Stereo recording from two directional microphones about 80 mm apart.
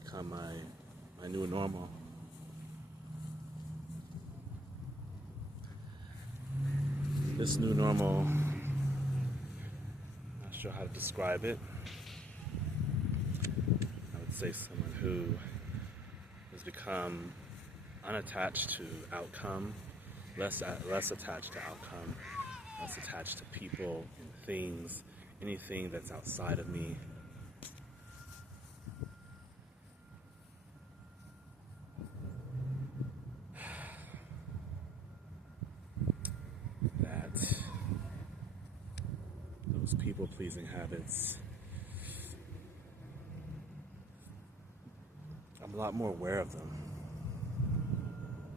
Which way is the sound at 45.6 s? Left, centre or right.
Right.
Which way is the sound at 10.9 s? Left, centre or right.
Right.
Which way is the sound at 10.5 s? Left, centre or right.
Right.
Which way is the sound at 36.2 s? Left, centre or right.
Centre.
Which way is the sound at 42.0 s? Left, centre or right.
Right.